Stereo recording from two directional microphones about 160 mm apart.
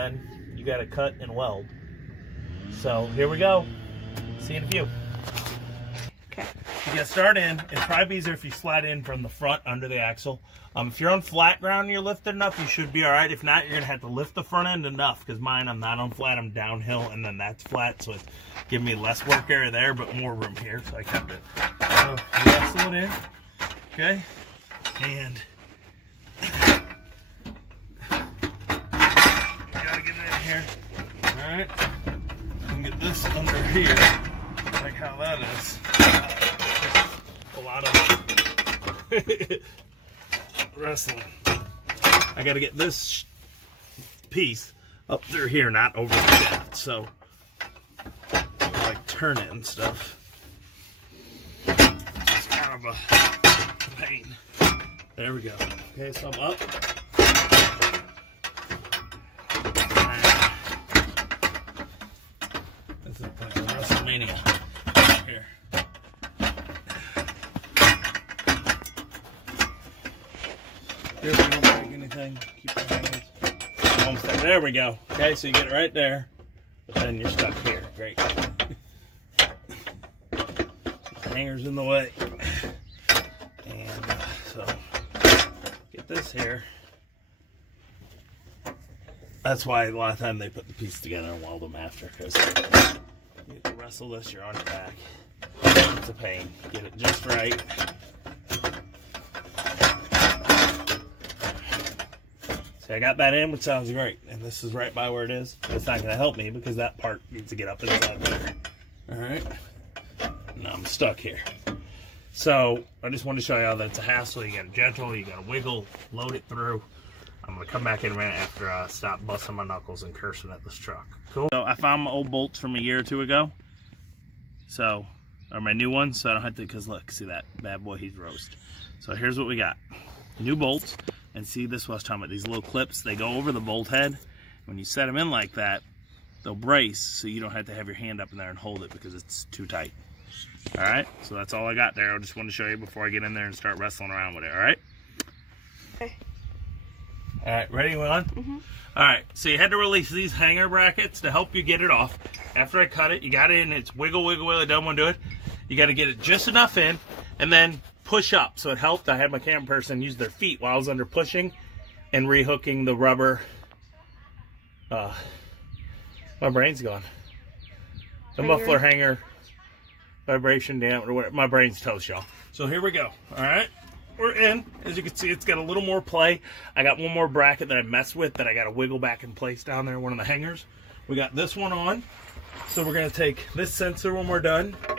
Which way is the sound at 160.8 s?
30° right (ahead or behind).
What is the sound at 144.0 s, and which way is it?
Speech, 10° right (ahead or behind).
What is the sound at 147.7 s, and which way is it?
Speech, 5° left (ahead or behind).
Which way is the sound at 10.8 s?
25° left (ahead or behind).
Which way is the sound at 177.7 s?
45° right (ahead or behind).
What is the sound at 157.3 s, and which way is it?
Speech, 10° right (ahead or behind).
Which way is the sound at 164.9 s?
40° right (ahead or behind).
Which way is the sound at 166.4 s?
35° right (ahead or behind).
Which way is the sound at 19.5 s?
20° left (ahead or behind).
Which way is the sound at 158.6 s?
25° right (ahead or behind).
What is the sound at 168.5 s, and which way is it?
Speech, 30° right (ahead or behind).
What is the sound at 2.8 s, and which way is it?
Speech, 20° right (ahead or behind).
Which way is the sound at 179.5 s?
60° right (ahead or behind).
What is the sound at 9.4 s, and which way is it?
Speech, 40° left (ahead or behind).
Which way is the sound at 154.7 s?
10° right (ahead or behind).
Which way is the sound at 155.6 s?
20° right (ahead or behind).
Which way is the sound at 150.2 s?
35° right (ahead or behind).